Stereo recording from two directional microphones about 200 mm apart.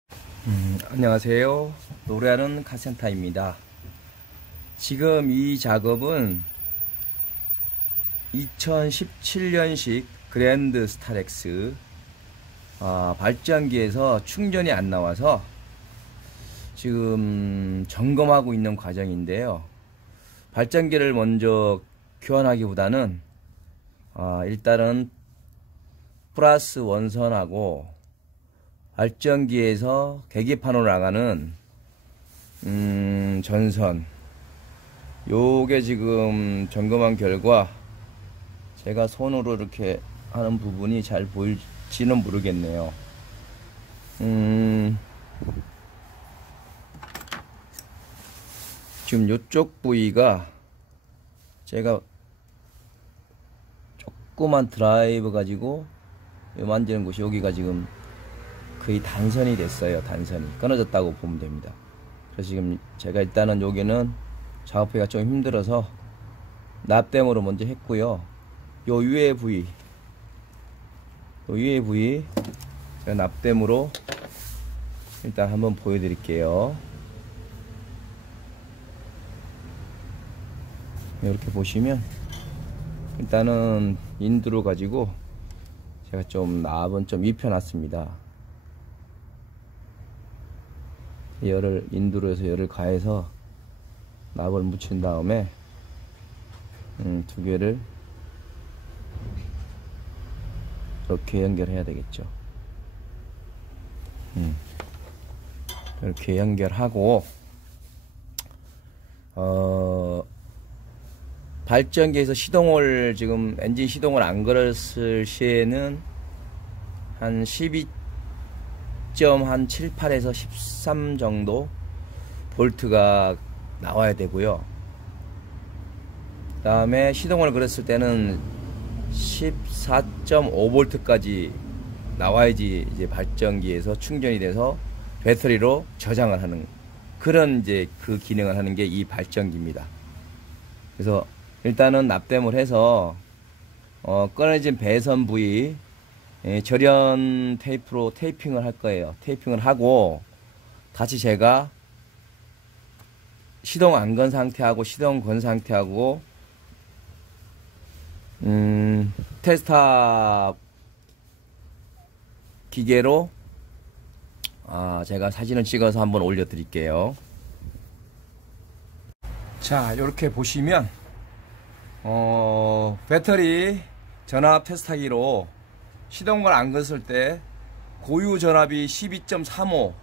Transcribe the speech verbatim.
음, 안녕하세요. 노래하는 카센터입니다. 지금 이 작업은 이천십칠 년식 그랜드 스타렉스 어, 발전기에서 충전이 안 나와서 지금 점검하고 있는 과정인데요. 발전기를 먼저 교환하기보다는 어, 일단은 플러스 원선하고 발전기에서 계기판으로 나가는 음, 전선 요게 지금 점검한 결과 제가 손으로 이렇게 하는 부분이 잘 보일지는 모르겠네요. 음, 지금 요쪽 부위가 제가 조그만 드라이브 가지고 만지는 곳이 여기가 지금 거의 단선이 됐어요. 단선이 끊어졌다고 보면 됩니다. 그래서 지금 제가 일단은 여기는 작업하기가 좀 힘들어서 납땜으로 먼저 했고요. 요 위에 부위 요 위에 부위 제가 납땜으로 일단 한번 보여드릴게요. 이렇게 보시면 일단은 인두로 가지고 제가 좀 납은 좀 입혀놨습니다. 열을 인두로 해서 열을 가해서 납을 묻힌 다음에 음, 두 개를 이렇게 연결해야 되겠죠. 음, 이렇게 연결하고 어, 발전기에서 시동을 지금 엔진 시동을 안 걸었을 시에는 한 십이 점 칠, 팔에서 십삼 정도 볼트가 나와야 되고요. 그 다음에 시동을 걸었을 때는 십사 점 오 볼트까지 나와야지 이제 발전기에서 충전이 돼서 배터리로 저장을 하는 그런 이제 그 기능을 하는 게 이 발전기입니다. 그래서 일단은 납땜을 해서 어, 꺼내진 배선 부위 예, 절연 테이프로 테이핑을 할 거예요. 테이핑을 하고 다시 제가 시동 안 건 상태하고 시동 건 상태하고 음, 테스터 기계로 아, 제가 사진을 찍어서 한번 올려 드릴게요. 자, 이렇게 보시면 어, 배터리 전압 테스터기로 시동을 안 걸었을 때 고유 전압이 십이 점 삼오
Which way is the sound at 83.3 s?
30° right (ahead or behind).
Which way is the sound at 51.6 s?
35° right (ahead or behind).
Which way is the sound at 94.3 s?
25° right (ahead or behind).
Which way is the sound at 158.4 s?
35° right (ahead or behind).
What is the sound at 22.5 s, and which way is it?
Speech, 50° right (ahead or behind).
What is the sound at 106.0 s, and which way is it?
Speech, 40° right (ahead or behind).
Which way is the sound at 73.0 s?
40° right (ahead or behind).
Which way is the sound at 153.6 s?
40° right (ahead or behind).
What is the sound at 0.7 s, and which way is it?
Speech, 55° right (ahead or behind).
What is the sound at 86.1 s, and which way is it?
Speech, 30° right (ahead or behind).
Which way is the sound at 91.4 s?
30° right (ahead or behind).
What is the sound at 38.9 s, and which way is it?
Speech, 35° right (ahead or behind).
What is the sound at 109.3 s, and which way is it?
Speech, 40° right (ahead or behind).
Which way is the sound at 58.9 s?
35° right (ahead or behind).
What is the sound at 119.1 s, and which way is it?
Speech, 45° right (ahead or behind).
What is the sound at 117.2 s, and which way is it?
Speech, 45° right (ahead or behind).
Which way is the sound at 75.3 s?
35° right (ahead or behind).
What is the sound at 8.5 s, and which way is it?
Speech, 50° right (ahead or behind).